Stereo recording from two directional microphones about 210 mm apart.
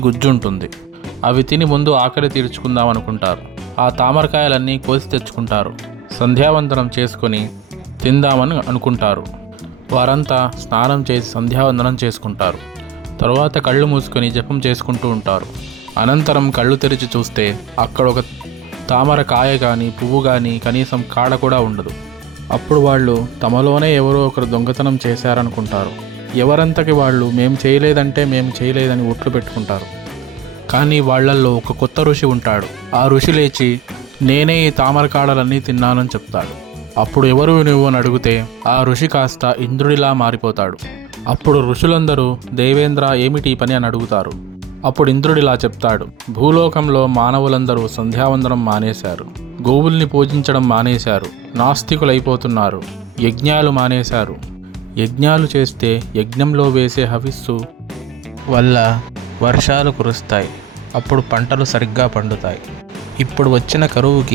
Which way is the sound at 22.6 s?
35° right (ahead or behind).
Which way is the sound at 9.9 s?
35° right (ahead or behind).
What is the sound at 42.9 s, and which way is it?
Speech, 35° right (ahead or behind).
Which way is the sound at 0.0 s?
35° right (ahead or behind).